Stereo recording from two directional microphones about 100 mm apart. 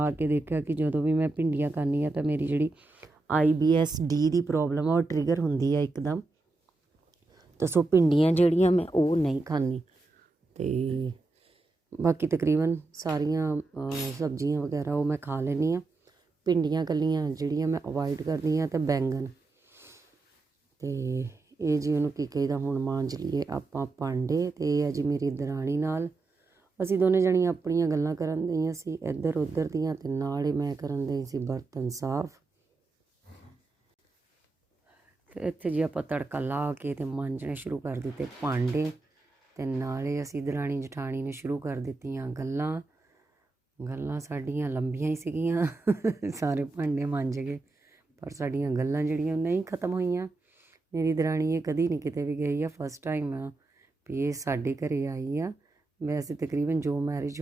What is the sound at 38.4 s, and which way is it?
A woman's voice, 25° right (ahead or behind).